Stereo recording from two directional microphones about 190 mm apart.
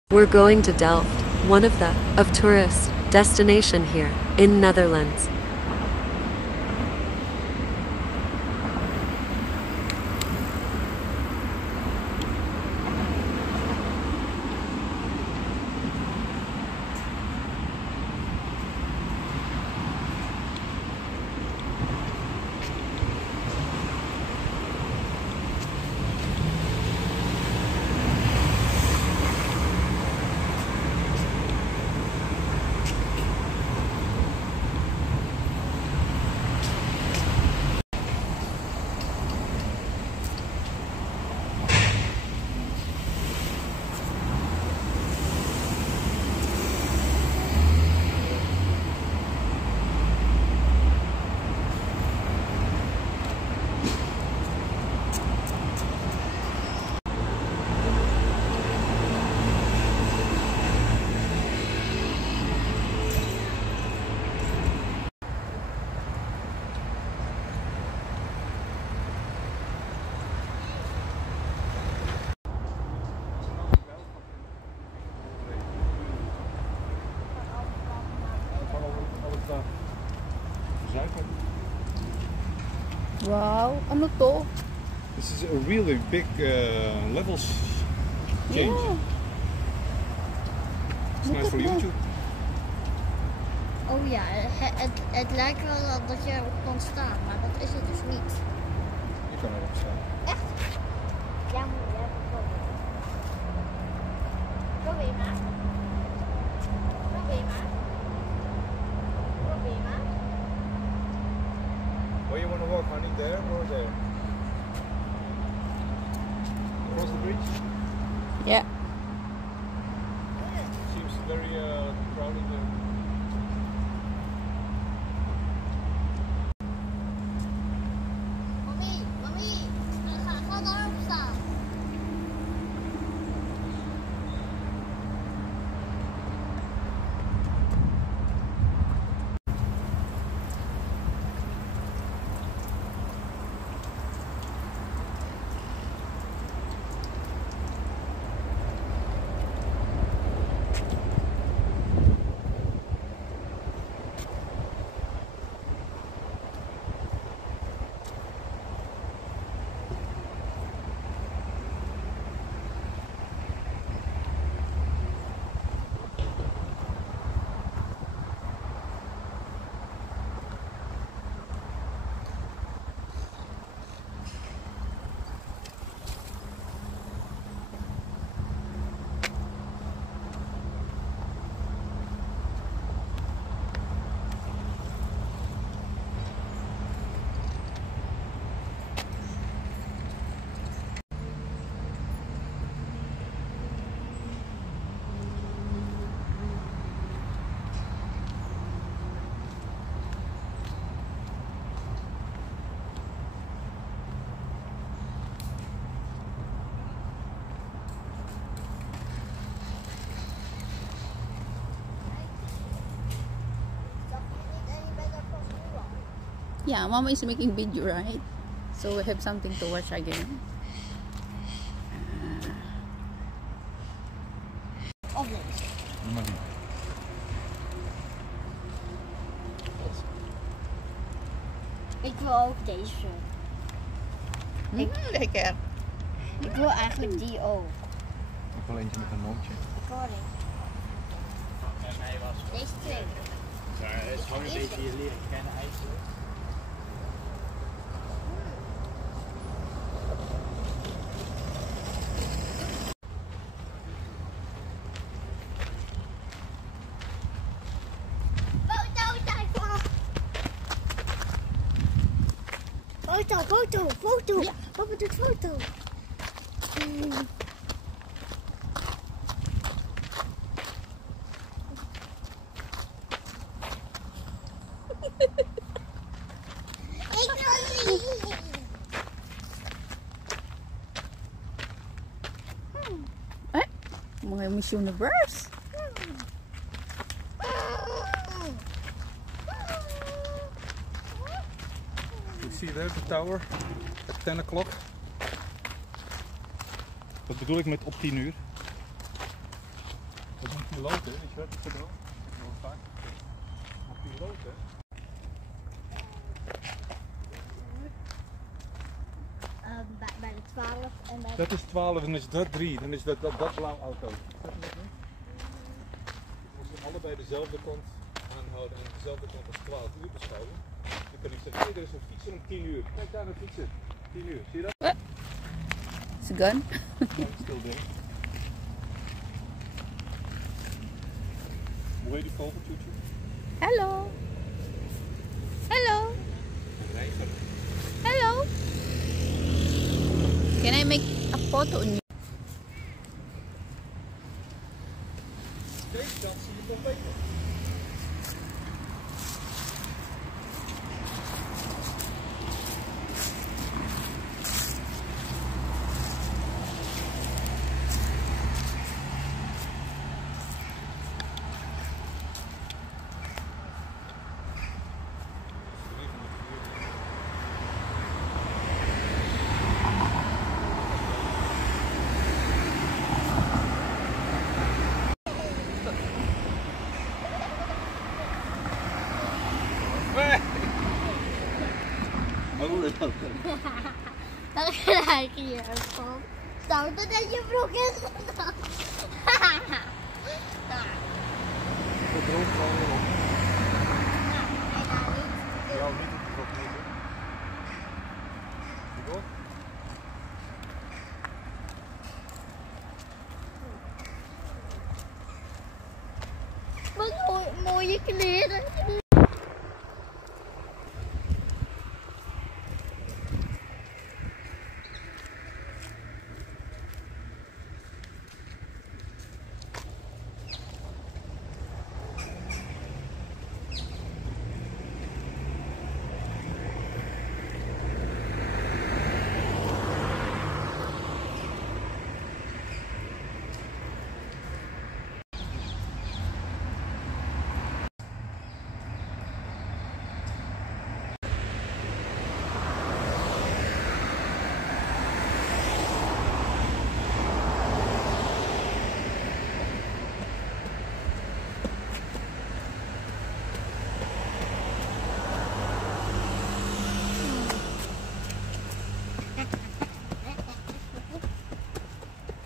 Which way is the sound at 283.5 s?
5° right (ahead or behind).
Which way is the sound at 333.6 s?
5° right (ahead or behind).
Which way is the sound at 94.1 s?
60° left (ahead or behind).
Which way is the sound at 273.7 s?
15° right (ahead or behind).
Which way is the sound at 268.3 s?
20° right (ahead or behind).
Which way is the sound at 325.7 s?
Centre (ahead or behind).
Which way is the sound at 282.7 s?
40° left (ahead or behind).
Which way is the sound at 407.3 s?
40° left (ahead or behind).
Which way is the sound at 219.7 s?
5° right (ahead or behind).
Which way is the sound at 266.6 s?
25° right (ahead or behind).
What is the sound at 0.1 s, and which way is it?
Speech, centre (ahead or behind).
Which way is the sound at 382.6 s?
5° right (ahead or behind).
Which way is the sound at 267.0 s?
20° right (ahead or behind).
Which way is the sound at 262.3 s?
15° right (ahead or behind).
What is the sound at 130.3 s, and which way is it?
Vehicle, 20° left (ahead or behind).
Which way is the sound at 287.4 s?
5° left (ahead or behind).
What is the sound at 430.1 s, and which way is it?
Vehicle, centre (ahead or behind).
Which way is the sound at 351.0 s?
10° left (ahead or behind).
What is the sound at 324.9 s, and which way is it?
Speech, 5° right (ahead or behind).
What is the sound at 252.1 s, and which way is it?
Vehicle, 45° right (ahead or behind).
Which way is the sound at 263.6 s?
40° right (ahead or behind).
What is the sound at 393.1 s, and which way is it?
Vehicle, 45° left (ahead or behind).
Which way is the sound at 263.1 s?
35° right (ahead or behind).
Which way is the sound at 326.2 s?
10° right (ahead or behind).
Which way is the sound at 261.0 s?
20° right (ahead or behind).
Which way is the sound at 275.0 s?
25° right (ahead or behind).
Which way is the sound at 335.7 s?
Centre (ahead or behind).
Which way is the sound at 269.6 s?
25° right (ahead or behind).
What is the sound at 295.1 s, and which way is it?
Walk, 5° left (ahead or behind).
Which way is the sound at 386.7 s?
20° right (ahead or behind).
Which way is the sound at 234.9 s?
5° left (ahead or behind).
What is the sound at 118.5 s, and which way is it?
Speech, 15° right (ahead or behind).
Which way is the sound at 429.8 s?
20° left (ahead or behind).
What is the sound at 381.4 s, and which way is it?
Vehicle, 50° right (ahead or behind).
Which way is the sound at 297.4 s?
50° left (ahead or behind).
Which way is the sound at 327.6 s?
40° left (ahead or behind).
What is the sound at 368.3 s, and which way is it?
Vehicle, 35° left (ahead or behind).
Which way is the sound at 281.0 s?
5° right (ahead or behind).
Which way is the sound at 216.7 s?
25° right (ahead or behind).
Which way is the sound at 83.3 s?
15° right (ahead or behind).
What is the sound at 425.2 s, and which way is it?
Vehicle, 45° left (ahead or behind).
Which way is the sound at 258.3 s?
5° left (ahead or behind).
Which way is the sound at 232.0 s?
25° right (ahead or behind).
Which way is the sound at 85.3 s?
45° left (ahead or behind).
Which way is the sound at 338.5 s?
50° left (ahead or behind).